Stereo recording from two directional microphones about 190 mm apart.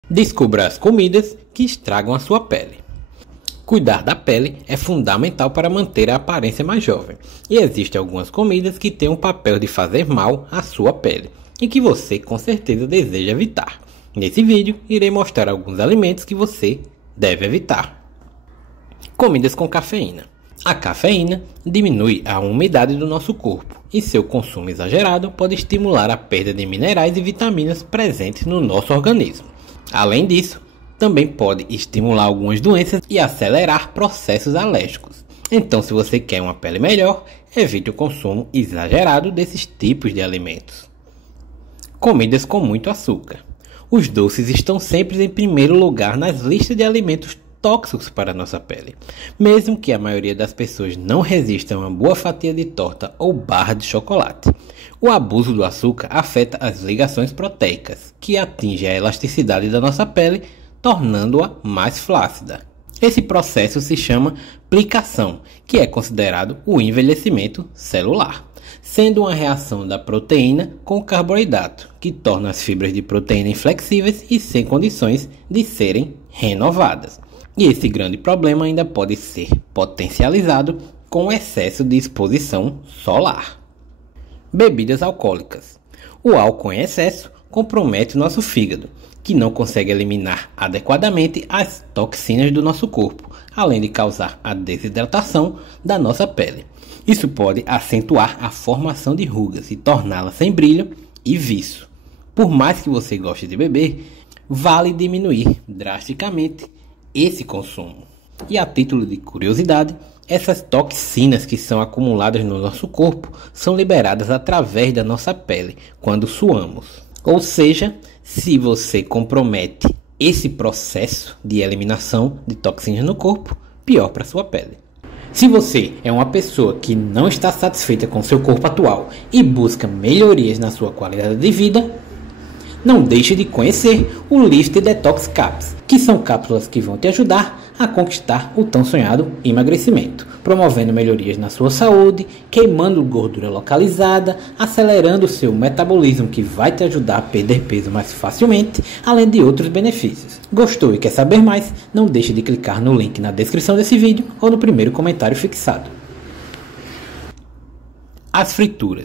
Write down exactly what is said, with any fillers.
Descubra as comidas que estragam a sua pele. Cuidar da pele é fundamental para manter a aparência mais jovem. E existem algumas comidas que têm o papel de fazer mal à sua pele e que você com certeza deseja evitar. Nesse vídeo, irei mostrar alguns alimentos que você deve evitar. Comidas com cafeína. A cafeína diminui a umidade do nosso corpo e seu consumo exagerado pode estimular a perda de minerais e vitaminas presentes no nosso organismo. Além disso, também pode estimular algumas doenças e acelerar processos alérgicos. Então, se você quer uma pele melhor, evite o consumo exagerado desses tipos de alimentos. Comidas com muito açúcar. Os doces estão sempre em primeiro lugar nas listas de alimentos tóxicos para a nossa pele. Mesmo que a maioria das pessoas não resista a uma boa fatia de torta ou barra de chocolate. O abuso do açúcar afeta as ligações proteicas, que atinge a elasticidade da nossa pele, tornando-a mais flácida. Esse processo se chama plicação, que é considerado o envelhecimento celular, sendo uma reação da proteína com o carboidrato, que torna as fibras de proteína inflexíveis e sem condições de serem renovadas. E esse grande problema ainda pode ser potencializado com o excesso de exposição solar. Bebidas alcoólicas. O álcool em excesso compromete o nosso fígado, que não consegue eliminar adequadamente as toxinas do nosso corpo, além de causar a desidratação da nossa pele. Isso pode acentuar a formação de rugas e torná-la sem brilho e viço. Por mais que você goste de beber, vale diminuir drasticamente esse consumo. E a título de curiosidade, essas toxinas que são acumuladas no nosso corpo são liberadas através da nossa pele quando suamos. Ou seja, se você compromete esse processo de eliminação de toxinas no corpo, pior para sua pele. Se você é uma pessoa que não está satisfeita com seu corpo atual e busca melhorias na sua qualidade de vida, não deixe de conhecer o Lift Detox Caps, que são cápsulas que vão te ajudar a conquistar o tão sonhado emagrecimento, promovendo melhorias na sua saúde, queimando gordura localizada, acelerando o seu metabolismo, que vai te ajudar a perder peso mais facilmente, além de outros benefícios. Gostou e quer saber mais? Não deixe de clicar no link na descrição desse vídeo ou no primeiro comentário fixado. As frituras.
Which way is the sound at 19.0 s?
45° right (ahead or behind).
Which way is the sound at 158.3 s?
40° right (ahead or behind).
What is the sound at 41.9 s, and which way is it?
Speech, 40° right (ahead or behind).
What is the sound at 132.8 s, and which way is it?
Speech, 30° right (ahead or behind).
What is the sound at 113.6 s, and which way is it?
Speech, 40° right (ahead or behind).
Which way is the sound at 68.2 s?
40° right (ahead or behind).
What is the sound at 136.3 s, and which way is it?
Speech, 25° right (ahead or behind).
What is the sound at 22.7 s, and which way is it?
Speech, 40° right (ahead or behind).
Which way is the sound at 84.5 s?
45° right (ahead or behind).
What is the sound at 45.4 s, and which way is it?
Speech, 40° right (ahead or behind).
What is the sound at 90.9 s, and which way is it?
Speech, 40° right (ahead or behind).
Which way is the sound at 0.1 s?
40° right (ahead or behind).